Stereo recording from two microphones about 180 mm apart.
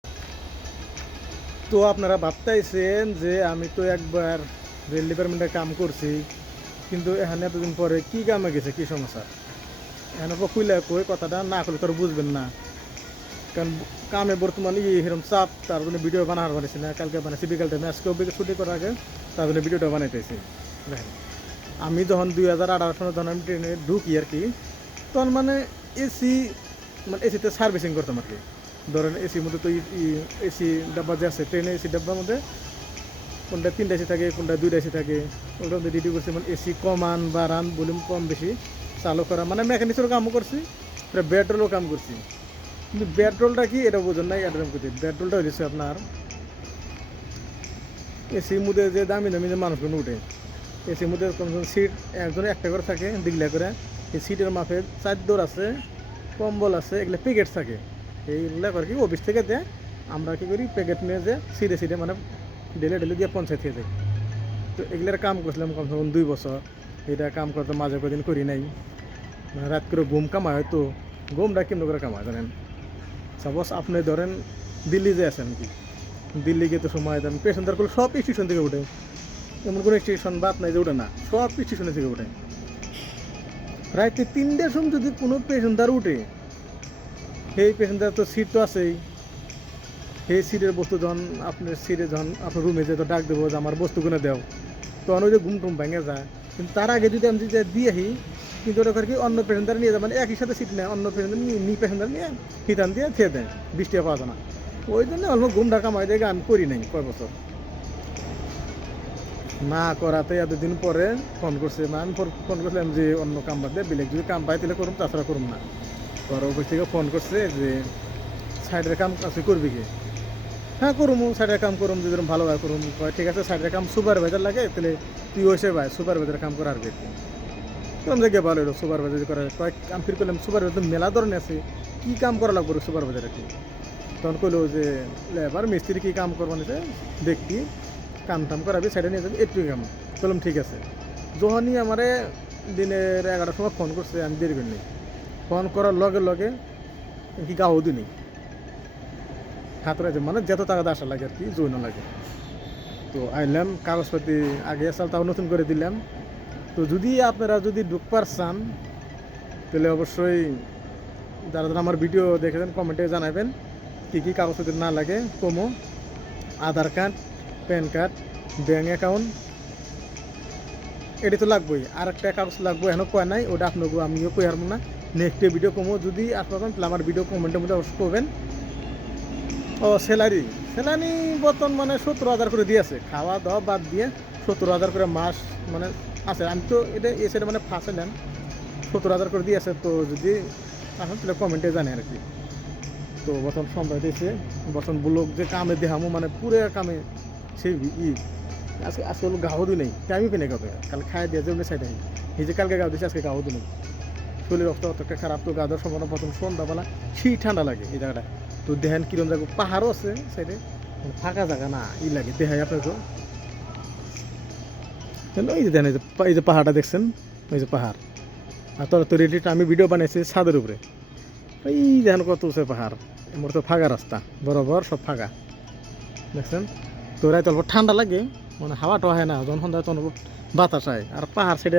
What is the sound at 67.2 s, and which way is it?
Speech, 5° right (ahead or behind).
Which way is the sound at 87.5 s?
10° right (ahead or behind).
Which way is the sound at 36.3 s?
5° right (ahead or behind).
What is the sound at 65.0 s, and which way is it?
Speech, 10° right (ahead or behind).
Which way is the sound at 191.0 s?
10° right (ahead or behind).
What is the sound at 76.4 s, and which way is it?
Speech, 10° right (ahead or behind).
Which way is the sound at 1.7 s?
15° right (ahead or behind).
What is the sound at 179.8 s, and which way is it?
Speech, 15° right (ahead or behind).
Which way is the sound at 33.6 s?
5° right (ahead or behind).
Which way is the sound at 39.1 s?
10° right (ahead or behind).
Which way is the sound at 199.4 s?
10° right (ahead or behind).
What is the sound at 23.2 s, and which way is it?
Speech, 5° right (ahead or behind).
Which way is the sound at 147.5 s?
15° right (ahead or behind).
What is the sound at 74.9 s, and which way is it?
Speech, 10° right (ahead or behind).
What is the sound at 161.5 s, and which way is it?
Speech, 15° right (ahead or behind).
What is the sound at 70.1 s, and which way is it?
Speech, 15° right (ahead or behind).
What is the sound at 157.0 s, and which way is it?
Speech, 15° right (ahead or behind).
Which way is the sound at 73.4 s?
15° right (ahead or behind).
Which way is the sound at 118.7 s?
10° right (ahead or behind).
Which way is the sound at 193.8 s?
15° right (ahead or behind).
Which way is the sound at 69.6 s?
5° right (ahead or behind).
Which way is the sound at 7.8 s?
5° right (ahead or behind).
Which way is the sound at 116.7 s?
10° right (ahead or behind).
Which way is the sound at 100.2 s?
5° right (ahead or behind).